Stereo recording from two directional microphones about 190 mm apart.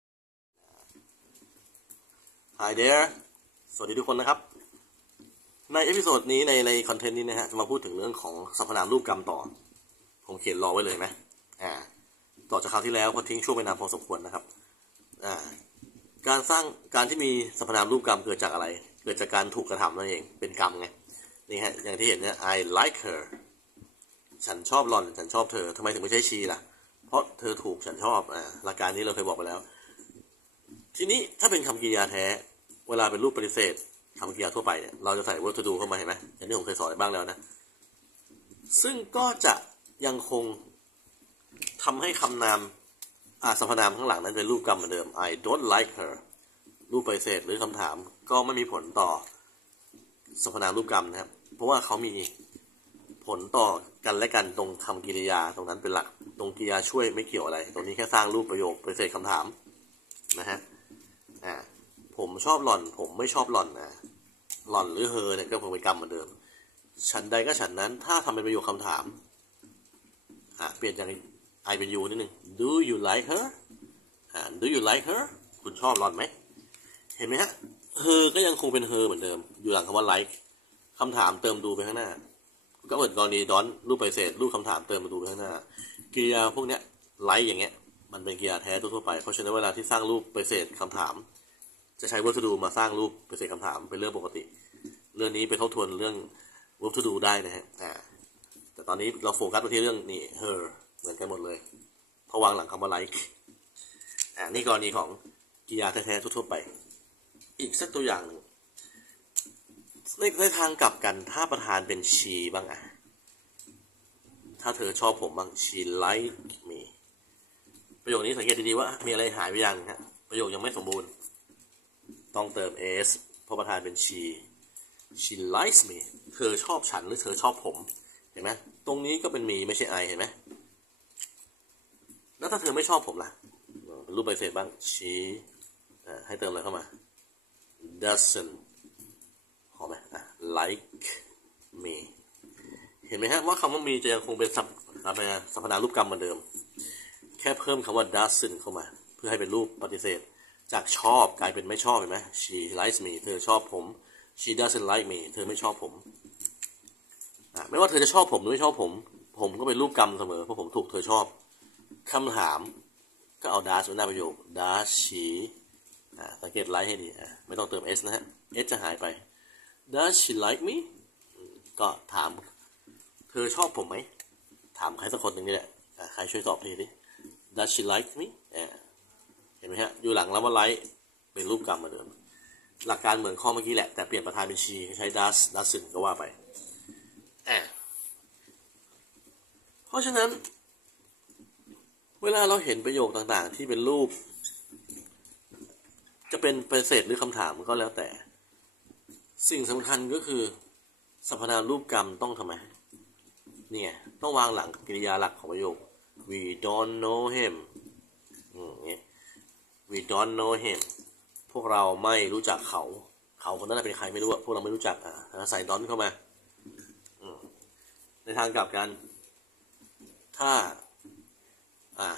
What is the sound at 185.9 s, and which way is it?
Speech, 10° left (ahead or behind).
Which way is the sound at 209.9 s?
10° left (ahead or behind).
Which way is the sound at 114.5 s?
15° left (ahead or behind).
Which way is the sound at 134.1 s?
15° left (ahead or behind).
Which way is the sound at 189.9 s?
10° left (ahead or behind).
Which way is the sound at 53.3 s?
15° left (ahead or behind).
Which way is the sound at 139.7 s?
15° left (ahead or behind).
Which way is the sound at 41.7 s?
5° left (ahead or behind).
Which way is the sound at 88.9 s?
25° left (ahead or behind).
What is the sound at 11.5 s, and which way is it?
Dog, 10° left (ahead or behind).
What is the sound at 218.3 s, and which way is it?
Speech, 15° left (ahead or behind).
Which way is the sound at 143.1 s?
15° left (ahead or behind).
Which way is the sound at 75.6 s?
10° left (ahead or behind).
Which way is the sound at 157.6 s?
15° left (ahead or behind).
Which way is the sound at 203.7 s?
15° left (ahead or behind).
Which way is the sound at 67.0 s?
15° left (ahead or behind).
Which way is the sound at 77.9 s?
30° left (ahead or behind).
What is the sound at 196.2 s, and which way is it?
Speech, 15° left (ahead or behind).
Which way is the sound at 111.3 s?
15° left (ahead or behind).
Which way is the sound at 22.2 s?
15° left (ahead or behind).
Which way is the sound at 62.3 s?
15° left (ahead or behind).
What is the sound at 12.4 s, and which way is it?
A man's voice, 15° left (ahead or behind).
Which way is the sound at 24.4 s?
15° left (ahead or behind).